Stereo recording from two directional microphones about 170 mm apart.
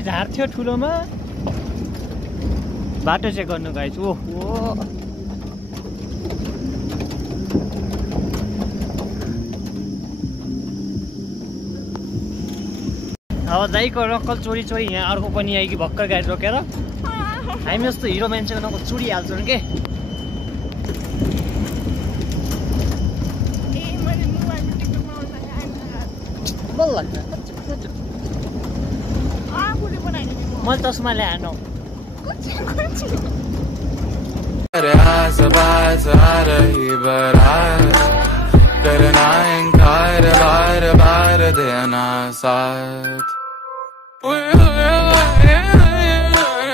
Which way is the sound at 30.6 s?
20° right (ahead or behind).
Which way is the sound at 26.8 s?
30° right (ahead or behind).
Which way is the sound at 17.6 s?
20° right (ahead or behind).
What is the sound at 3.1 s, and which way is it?
Speech, 5° right (ahead or behind).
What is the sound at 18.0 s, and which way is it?
Speech, 5° right (ahead or behind).